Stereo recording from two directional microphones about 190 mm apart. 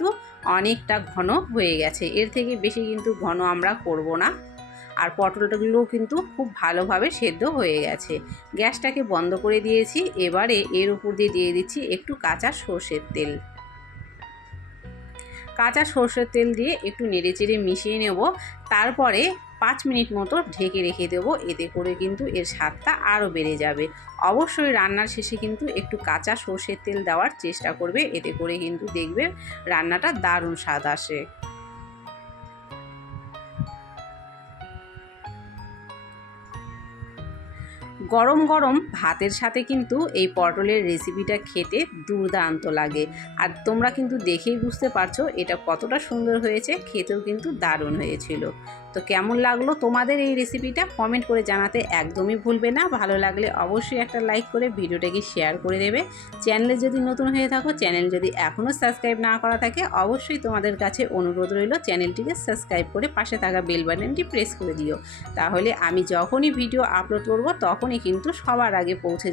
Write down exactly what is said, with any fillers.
অনেকটা ঘন হয়ে গেছে, এর থেকে বেশি কিন্তু ঘন আমরা করব না। আর পটলগুলোও কিন্তু খুব ভালোভাবে সেদ্ধ হয়ে গেছে। গ্যাসটাকে বন্ধ করে দিয়েছি। এবারে এর উপর দিয়ে দিয়ে দিচ্ছি একটু কাঁচা সর্ষের তেল। কাঁচা সর্ষের তেল দিয়ে একটু নেড়েচেড়ে মিশিয়ে নেব। তারপরে পাঁচ মিনিট মতো ঢেকে রেখে দেবো, এতে করে কিন্তু এর স্বাদটা আরও বেড়ে যাবে। অবশ্যই রান্নার শেষে কিন্তু একটু কাঁচা সর্ষের তেল দেওয়ার চেষ্টা করবে, এতে করে কিন্তু দেখবে রান্নাটা দারুণ স্বাদ আসে। গরম গরম ভাতের সাথে কিন্তু এই পটলের রেসিপিটা খেতে দুর্দান্ত লাগে। আর তোমরা কিন্তু দেখেই বুঝতে পারছো এটা কতটা সুন্দর হয়েছে, খেতেও কিন্তু দারুণ হয়েছিল। তো কেমন লাগলো তোমাদের এই রেসিপিটা কমেন্ট করে জানাতে একদমই ভুলবে না। ভালো লাগলে অবশ্যই একটা লাইক করে ভিডিওটাকে শেয়ার করে দেবে। চ্যানেলে যদি নতুন হয়ে থাকো, চ্যানেল যদি এখনও সাবস্ক্রাইব না করা থাকে, অবশ্যই তোমাদের কাছে অনুরোধ রইল চ্যানেলটিকে সাবস্ক্রাইব করে পাশে থাকা বেল বাটনটি প্রেস করে দিও। তাহলে আমি যখনই ভিডিও আপলোড করব তখনই কিন্তু সবার আগে পৌঁছে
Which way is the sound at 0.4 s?
20° left (ahead or behind).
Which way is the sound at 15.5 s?
20° left (ahead or behind).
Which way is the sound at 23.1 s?
15° left (ahead or behind).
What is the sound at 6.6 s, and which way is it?
Speech, 15° left (ahead or behind).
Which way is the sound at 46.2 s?
20° left (ahead or behind).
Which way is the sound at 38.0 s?
20° left (ahead or behind).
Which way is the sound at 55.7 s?
30° left (ahead or behind).